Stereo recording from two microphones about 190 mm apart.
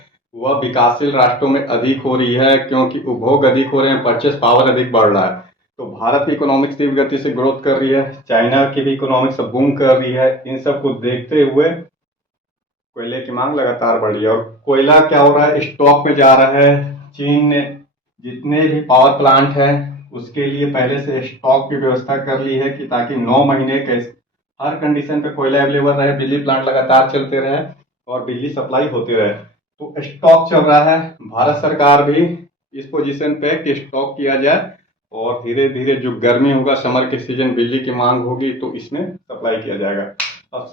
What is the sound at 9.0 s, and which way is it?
A man's voice, 15° left (ahead or behind).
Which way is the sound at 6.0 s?
25° left (ahead or behind).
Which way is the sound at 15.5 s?
40° left (ahead or behind).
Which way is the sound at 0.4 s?
30° left (ahead or behind).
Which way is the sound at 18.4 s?
20° left (ahead or behind).